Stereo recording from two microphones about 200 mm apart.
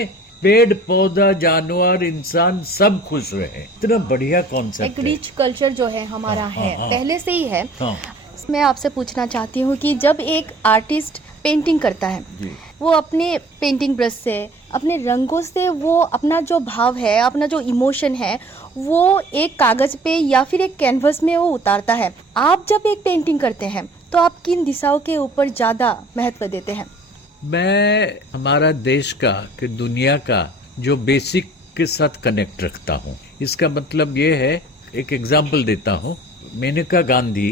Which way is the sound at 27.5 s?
60° left (ahead or behind).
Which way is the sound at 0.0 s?
50° left (ahead or behind).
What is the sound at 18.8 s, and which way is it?
A woman's voice, 10° left (ahead or behind).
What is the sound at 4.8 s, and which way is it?
A woman's voice, 30° right (ahead or behind).